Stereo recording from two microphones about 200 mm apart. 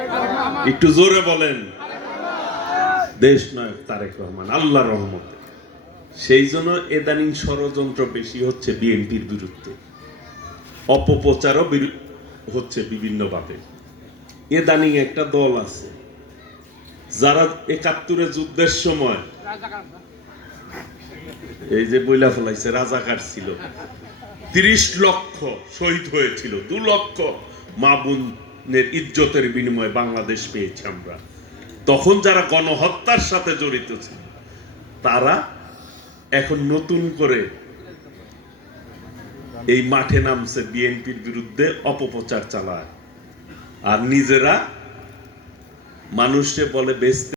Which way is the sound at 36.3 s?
55° right (ahead or behind).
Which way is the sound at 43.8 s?
55° right (ahead or behind).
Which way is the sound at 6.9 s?
55° right (ahead or behind).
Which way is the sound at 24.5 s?
60° right (ahead or behind).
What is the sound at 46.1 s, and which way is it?
A man's voice, 55° right (ahead or behind).